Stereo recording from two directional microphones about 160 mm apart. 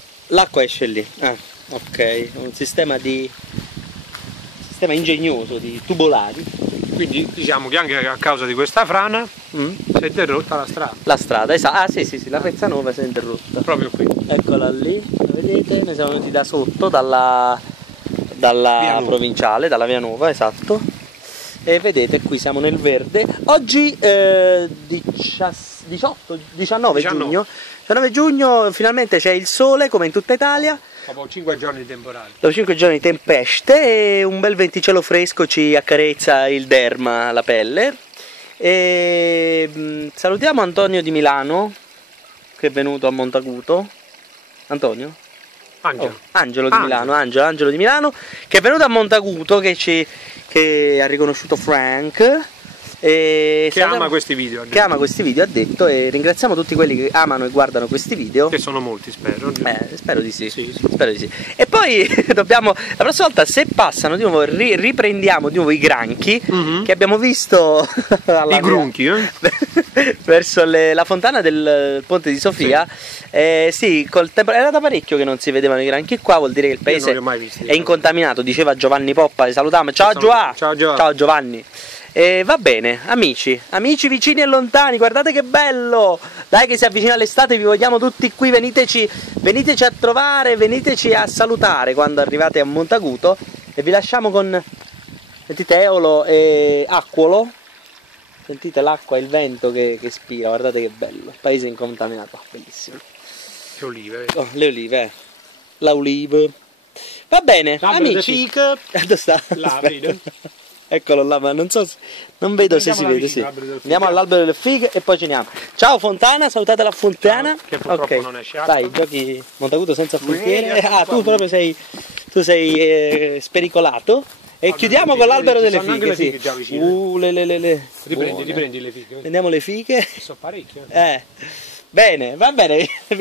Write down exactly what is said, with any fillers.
L'acqua esce lì. Ah, ok, un sistema di sistema ingegnoso di tubolari. Quindi diciamo che anche a causa di questa frana mm. si è interrotta la strada. La strada, esatto. Ah sì sì sì, la Prezzanova si è interrotta. Proprio qui. Eccola lì, la vedete? Noi siamo venuti da sotto, dalla, dalla provinciale, dalla Via Nuova, esatto. E vedete qui siamo nel verde. Oggi eh, diciotto, diciannove giugno. diciannove giugno finalmente c'è il sole come in tutta Italia. Dopo cinque giorni di temporale. Dopo cinque giorni di tempeste e un bel venticello fresco ci accarezza il derma, la pelle. E mh, salutiamo Antonio di Milano che è venuto a Montaguto. Antonio? Angelo. Oh, Angelo di Angelo. Milano, Angelo, Angelo di Milano che è venuto a Montaguto, che, ci, che ha riconosciuto Frank. E che ama questi video che ama questi video ha detto, e ringraziamo tutti quelli che amano e guardano questi video, che sono molti, spero eh, spero di sì, sì, sì. Spero di sì. E poi dobbiamo, la prossima volta se passano di nuovo ri, riprendiamo di nuovo i granchi mm-hmm. che abbiamo visto i grunchi eh? verso le, la fontana del Ponte di Sofia. Sì, eh, sì col tempo, era da parecchio che non si vedevano i granchi qua, vuol dire che il paese visti, è incontaminato, diceva Giovanni Poppa, salutiamo, ciao Giovanni, ciao, ciao Giovanni. E va bene, amici, amici vicini e lontani, guardate che bello! Dai che si avvicina l'estate, vi vogliamo tutti qui, veniteci, veniteci a trovare, veniteci a salutare quando arrivate a Montaguto. E vi lasciamo con, sentite, Eolo e Acquolo, sentite l'acqua e il vento che, che spira, guardate che bello, paese incontaminato, bellissimo. Le olive. Oh, le olive, eh. La olive. Va bene, no, amici. Dove sta? Là, vedo. Eccolo là, ma non so se, non vedo se si vede, sì. Andiamo all'albero delle fighe e poi ci andiamo. Ciao Fontana, salutate la Fontana. Ciao, che purtroppo okay. non esce acqua. Dai, giochi Montaguto senza frontiere. Ah, tu proprio sei, tu sei eh, spericolato. E ah, chiudiamo con l'albero delle fighe, sì. Fighe uh, le, le, le, le. Riprendi, oh, riprendi le fighe. Prendiamo le fighe. So parecchio. Eh. Bene, va bene.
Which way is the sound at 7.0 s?
30° left (ahead or behind).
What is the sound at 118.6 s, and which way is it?
Speech, 35° left (ahead or behind).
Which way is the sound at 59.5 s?
20° left (ahead or behind).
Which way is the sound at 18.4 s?
50° right (ahead or behind).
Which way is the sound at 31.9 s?
Centre (ahead or behind).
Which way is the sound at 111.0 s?
40° left (ahead or behind).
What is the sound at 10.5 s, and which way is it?
Speech, 20° right (ahead or behind).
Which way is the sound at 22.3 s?
30° left (ahead or behind).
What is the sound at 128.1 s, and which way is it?
Speech, 30° left (ahead or behind).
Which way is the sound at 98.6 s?
35° left (ahead or behind).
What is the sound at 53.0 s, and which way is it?
Speech, 15° left (ahead or behind).